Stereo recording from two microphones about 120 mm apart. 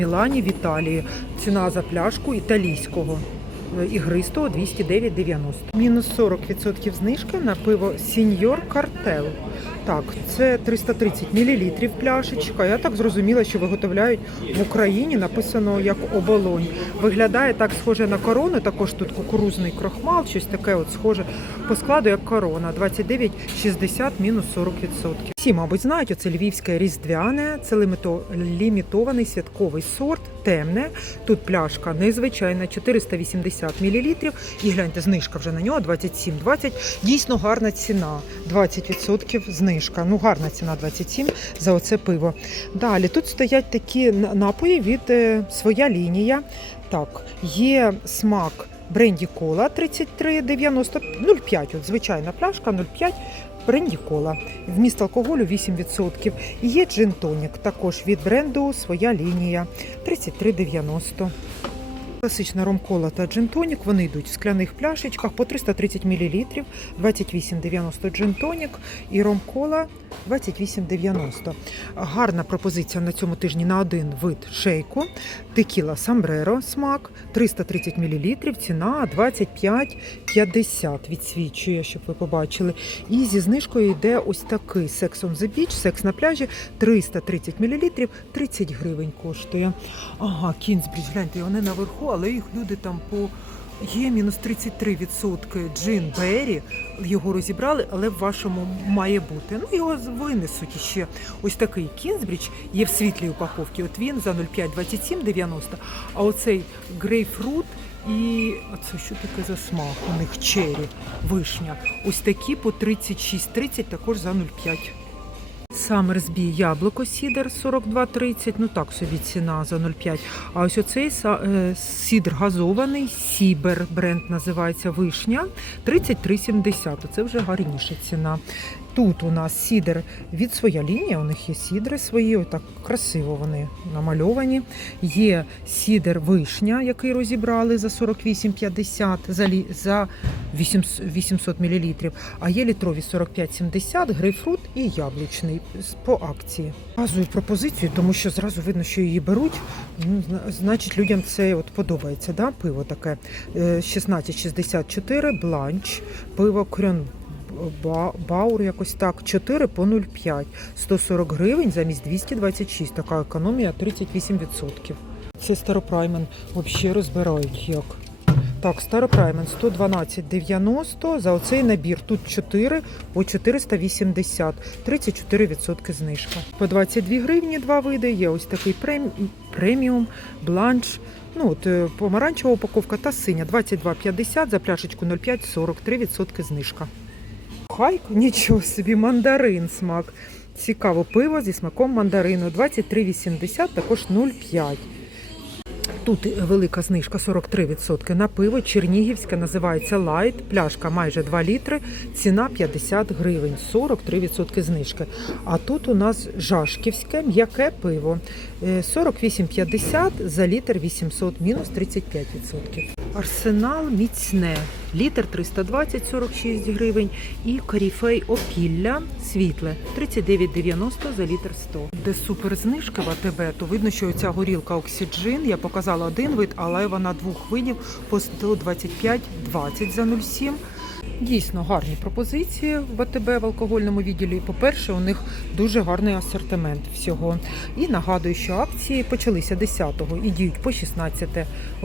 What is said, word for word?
Мілані в Італії. Ціна за пляшку італійського ігристого двісті дев'ять дев'яносто. Мінус сорок відсотків знижки на пиво Сіньор Картел. Так, це триста тридцять мілілітрів пляшечка. Я так зрозуміла, що виготовляють в Україні, написано як оболонь. Виглядає так схоже на корону, також тут кукурузний крохмал, щось таке от схоже по складу як корона. двадцять дев'ять шістдесят мінус сорок відсотків. Всі, мабуть, знають, оце львівське різдвяне, це лімітований святковий сорт, темне. Тут пляшка незвичайна, чотириста вісімдесят мілілітрів. І гляньте, знижка вже на нього, двадцять сім двадцять. Дійсно гарна ціна, двадцять відсотків знижка. Ну, гарна ціна, двадцять сім за оце пиво. Далі, тут стоять такі напої від е, «Своя лінія». Так, є смак бренді кола тридцять три дев'яносто, нуль п'ять, от звичайна пляшка, нуль п'ять. Бренді кола. Вміст алкоголю вісім відсотків. І є джин-тонік, також від бренду «Своя лінія», тридцять три дев'яносто. Класична ром-кола та джин-тонік, вони йдуть в скляних пляшечках по триста тридцять мілілітрів, двадцять вісім дев'яносто джин-тонік і ром-кола двадцять вісім дев'яносто. Гарна пропозиція на цьому тижні на один вид шейку. Текіла Сомбреро смак, триста тридцять мілілітрів, ціна двадцять п'ять п'ятдесят відсвічує, щоб ви побачили. І зі знижкою йде ось такий Sex on the Beach, секс на пляжі, триста тридцять мілілітрів, тридцять гривень коштує. Ага, Кінзбрідж, гляньте, вони наверху, але їх люди там по... Є мінус тридцять три відсотки джин Беррі, його розібрали, але в вашому має бути. Ну, його винесуть ще. Ось такий Кінзбрідж є в світлій упаковці. От він за нуль п'ять двадцять сім дев'яносто. А оцей грейпфрут і... А це що таке за смак? У них чері, вишня. Ось такі по тридцять шість тридцять, також за нуль п'ять. Саммерсбі яблуко сідер сорок два тридцять, ну так собі ціна за нуль п'ять. А ось оцей сідр газований, Сібер бренд називається, вишня, тридцять три сімдесят, це вже гарніша ціна. Тут у нас сідер від «Своя лінія», у них є сідри свої, отак красиво вони намальовані. Є сідер вишня, який розібрали за сорок вісім п'ятдесят, за, за вісімсот мілілітрів. А є літрові сорок п'ять сімдесят, грейпфрут і яблучний по акції. Показую пропозицію, тому що зразу видно, що її беруть. Ну, значить, людям це от подобається, да? Пиво таке. шістнадцять шістдесят чотири, бланч, пиво Крьон. Баур, якось так, чотири по нуль п'ять, сто сорок гривень замість двісті двадцять шість, така економія тридцять вісім відсотків. Це Старопраймен, взагалі розбирають як. Так, Старопраймен сто дванадцять дев'яносто за оцей набір, тут чотири по чотириста вісімдесят, тридцять чотири відсотки знижка. По двадцять дві гривні два види, є ось такий преміум, бланш, ну от помаранчева упаковка та синя, двадцять два п'ятдесят за пляшечку нуль п'ять сорок, три відсотки знижка. Хайк, нічого собі, мандарин смак. Цікаво, пиво зі смаком мандарину, двадцять три вісімдесят, також нуль п'ять. Тут велика знижка, сорок три відсотки на пиво, чернігівське, називається Light, пляшка майже два літри, ціна п'ятдесят гривень, сорок три відсотки знижки. А тут у нас жашківське, м'яке пиво, сорок вісім п'ятдесят за літр вісімсот, мінус тридцять п'ять відсотків. Арсенал міцне, літр триста двадцять, сорок шість гривень. І Коріфей Опілля світле, тридцять дев'ять дев'яносто за літр сто. Де супер знижки в АТБ, то видно, що ця горілка Оксиджин, я показала один вид, але вона двох видів по сто двадцять п'ять двадцять за нуль сім. Дійсно гарні пропозиції в АТБ в алкогольному відділі. По-перше, у них дуже гарний асортимент всього. І нагадую, що акції почалися десятого і діють по шістнадцяте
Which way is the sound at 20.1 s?
40° left (ahead or behind).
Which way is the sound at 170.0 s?
35° left (ahead or behind).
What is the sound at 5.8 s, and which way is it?
A woman's voice, 30° left (ahead or behind).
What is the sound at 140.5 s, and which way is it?
Speech, 15° left (ahead or behind).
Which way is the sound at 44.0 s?
35° left (ahead or behind).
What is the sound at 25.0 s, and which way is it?
Speech, 30° left (ahead or behind).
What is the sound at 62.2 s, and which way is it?
Speech, 25° left (ahead or behind).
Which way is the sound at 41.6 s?
15° left (ahead or behind).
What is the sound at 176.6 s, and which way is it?
Speech, 35° left (ahead or behind).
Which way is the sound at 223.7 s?
25° left (ahead or behind).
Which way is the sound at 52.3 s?
15° left (ahead or behind).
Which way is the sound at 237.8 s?
25° left (ahead or behind).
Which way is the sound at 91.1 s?
25° left (ahead or behind).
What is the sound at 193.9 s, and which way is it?
Speech, 30° left (ahead or behind).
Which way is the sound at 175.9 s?
20° left (ahead or behind).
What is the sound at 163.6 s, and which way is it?
Speech, 45° left (ahead or behind).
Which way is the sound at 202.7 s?
35° left (ahead or behind).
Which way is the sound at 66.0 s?
15° left (ahead or behind).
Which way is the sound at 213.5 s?
Centre (ahead or behind).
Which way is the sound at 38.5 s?
25° left (ahead or behind).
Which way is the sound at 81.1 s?
60° left (ahead or behind).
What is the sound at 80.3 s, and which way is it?
Speech, 35° left (ahead or behind).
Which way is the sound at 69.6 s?
15° left (ahead or behind).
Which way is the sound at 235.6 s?
40° left (ahead or behind).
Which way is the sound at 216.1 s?
20° left (ahead or behind).